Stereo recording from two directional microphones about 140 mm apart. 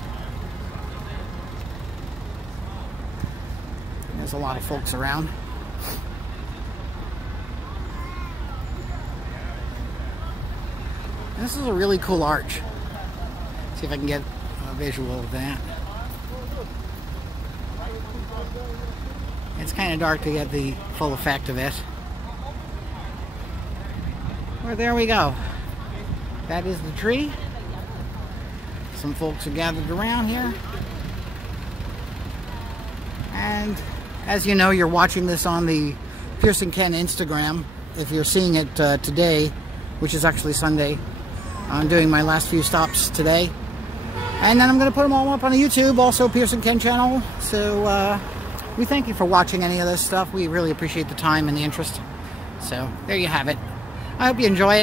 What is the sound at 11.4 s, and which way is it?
Speech, 10° right (ahead or behind).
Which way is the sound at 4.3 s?
20° right (ahead or behind).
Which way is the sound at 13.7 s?
Centre (ahead or behind).